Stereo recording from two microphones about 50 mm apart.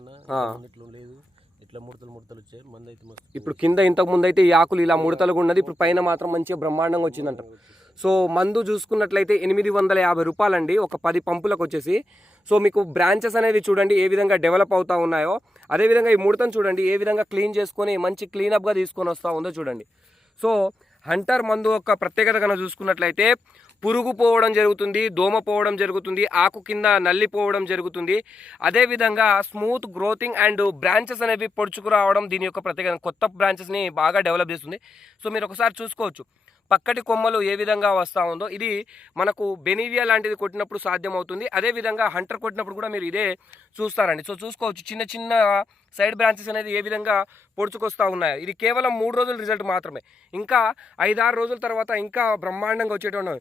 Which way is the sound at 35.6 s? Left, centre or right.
Centre.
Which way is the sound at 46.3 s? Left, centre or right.
Right.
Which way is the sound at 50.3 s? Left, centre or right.
Right.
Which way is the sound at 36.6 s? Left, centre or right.
Centre.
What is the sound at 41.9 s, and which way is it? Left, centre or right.
Speech, right.